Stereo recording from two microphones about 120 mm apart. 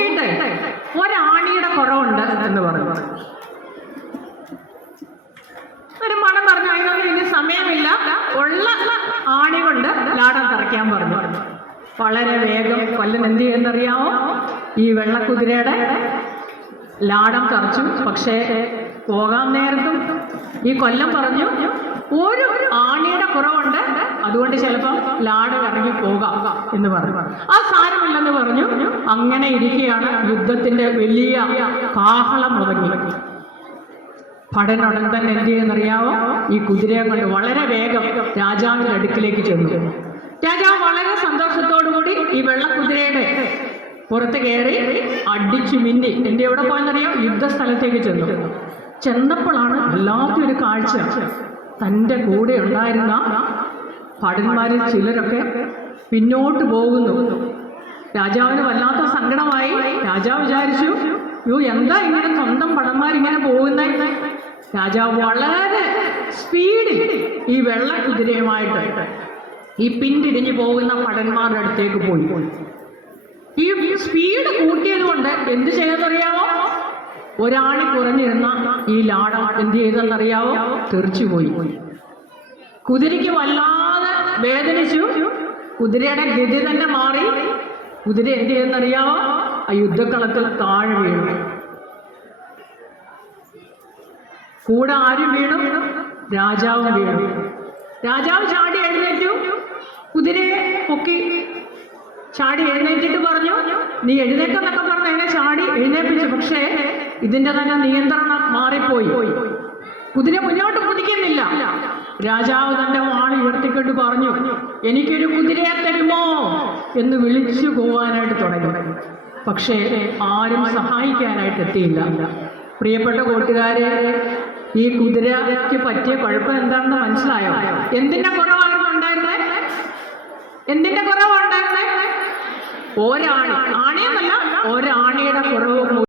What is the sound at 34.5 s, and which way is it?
A woman's voice, 30° right (ahead or behind).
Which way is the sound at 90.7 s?
25° right (ahead or behind).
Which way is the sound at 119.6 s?
30° right (ahead or behind).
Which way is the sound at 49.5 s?
30° right (ahead or behind).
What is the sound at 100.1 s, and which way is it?
A man's voice, 25° right (ahead or behind).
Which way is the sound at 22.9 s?
30° right (ahead or behind).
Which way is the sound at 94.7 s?
25° right (ahead or behind).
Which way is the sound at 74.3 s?
30° right (ahead or behind).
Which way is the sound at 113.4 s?
30° right (ahead or behind).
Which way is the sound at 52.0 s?
30° right (ahead or behind).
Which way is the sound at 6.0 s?
25° right (ahead or behind).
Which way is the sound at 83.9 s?
35° right (ahead or behind).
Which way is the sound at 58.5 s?
30° right (ahead or behind).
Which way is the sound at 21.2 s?
30° right (ahead or behind).